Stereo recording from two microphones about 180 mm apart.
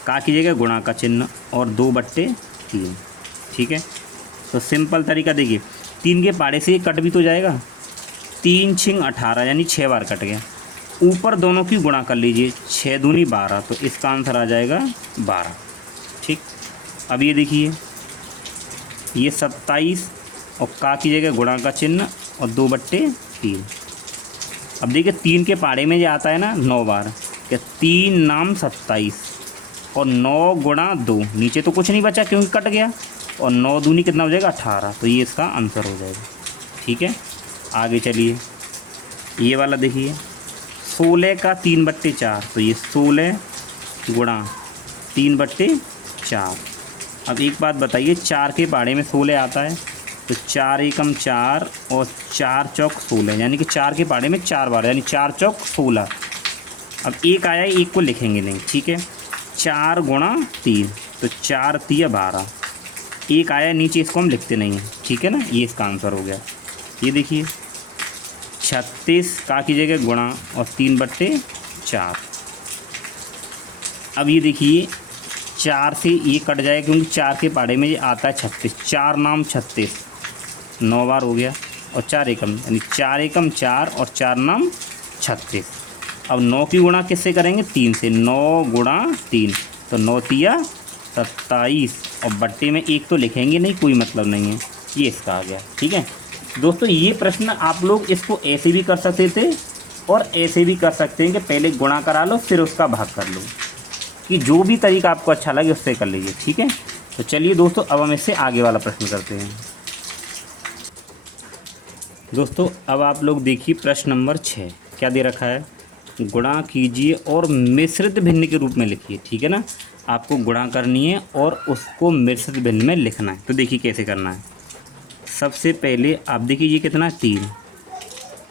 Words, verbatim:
का कीजिएगा गुणा का चिन्ह और दो बट्टे तीन, ठीक है। तो सिंपल तरीका देखिए, तीन के पाड़े से कट भी तो जाएगा, तीन छिंग अठारह यानी छः बार कट गया। ऊपर दोनों की गुणा कर लीजिए, छः दूनी बारह, तो इसका आंसर आ जाएगा बारह, ठीक। अब ये देखिए ये सत्ताईस और का कीजिएगा गुणा का चिन्ह और दो बट्टे तीन। अब देखिए तीन के पाड़े में जो आता है ना नौ बार, क्या तीन नाम सत्ताईस और नौ गुणा दो, नीचे तो कुछ नहीं बचा क्योंकि कट गया, और नौ दूनी कितना हो जाएगा अठारह, तो ये इसका आंसर हो जाएगा, ठीक है। आगे चलिए ये वाला देखिए, सोलह का तीन बट्टे चार, तो ये सोलह गुणा तीन बट्टे चार। अब एक बात बताइए, चार के पाड़े में सोलह आता है, तो चार एकम चार और चार चौक सोलह, यानी कि चार के पाड़े में चार बार, यानी चार चौक सोलह। अब एक आया, एक को लिखेंगे नहीं, ठीक है। चार गुणा तीन, तो चार तिया बारह, एक आया नीचे, इसको हम लिखते नहीं हैं, ठीक है ना, ये इसका आंसर हो गया। ये देखिए छत्तीस का कीजिएगा गुणा और तीन बट्टे चार। अब ये देखिए चार से ये कट जाएगा क्योंकि चार के पाड़े में ये आता है छत्तीस, चार नाम छत्तीस, नौ बार हो गया, और चार एकम यानी चार एकम चार और चार नाम छत्तीस। अब नौ की गुणा किससे करेंगे, तीन से, नौ गुणा तीन, तो नौ तिया सत्ताईस, और बट्टे में एक तो लिखेंगे नहीं, कोई मतलब नहीं है, ये इसका आ गया, ठीक है। दोस्तों ये प्रश्न आप लोग इसको ऐसे भी कर सकते थे और ऐसे भी कर सकते हैं कि पहले गुणा करा लो फिर उसका भाग कर लो, कि जो भी तरीका आपको अच्छा लगे उससे कर लीजिए, ठीक है। तो चलिए दोस्तों अब हम इससे आगे वाला प्रश्न करते हैं। दोस्तों अब आप लोग देखिए प्रश्न नंबर छः, क्या दे रखा है, गुणा कीजिए और मिश्रित भिन्न के रूप में लिखिए, ठीक है ना। आपको गुणा करनी है और उसको मिश्रित भिन्न में लिखना है। तो देखिए कैसे करना है। सबसे पहले आप देखिए ये कितना है, तीन,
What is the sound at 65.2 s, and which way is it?
Speech, 40° left (ahead or behind).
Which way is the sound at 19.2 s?
50° left (ahead or behind).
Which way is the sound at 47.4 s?
55° left (ahead or behind).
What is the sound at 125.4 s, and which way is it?
Speech, 60° left (ahead or behind).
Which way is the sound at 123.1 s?
60° left (ahead or behind).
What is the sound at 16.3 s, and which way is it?
Speech, 40° left (ahead or behind).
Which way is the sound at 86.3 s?
50° left (ahead or behind).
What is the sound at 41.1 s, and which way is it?
Speech, 55° left (ahead or behind).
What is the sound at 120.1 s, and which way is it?
Speech, 50° left (ahead or behind).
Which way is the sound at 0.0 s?
55° left (ahead or behind).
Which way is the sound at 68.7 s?
50° left (ahead or behind).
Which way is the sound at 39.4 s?
55° left (ahead or behind).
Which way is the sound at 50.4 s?
55° left (ahead or behind).